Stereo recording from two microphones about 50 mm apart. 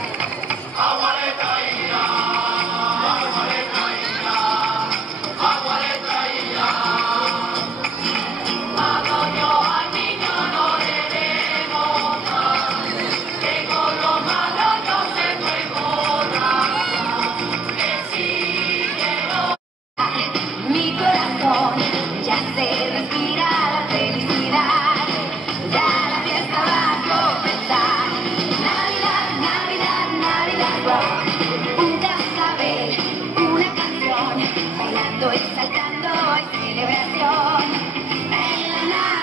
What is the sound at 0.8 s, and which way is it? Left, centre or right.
Music, right.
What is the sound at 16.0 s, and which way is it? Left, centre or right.
Music, centre.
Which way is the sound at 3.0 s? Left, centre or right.
Centre.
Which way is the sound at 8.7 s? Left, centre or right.
Centre.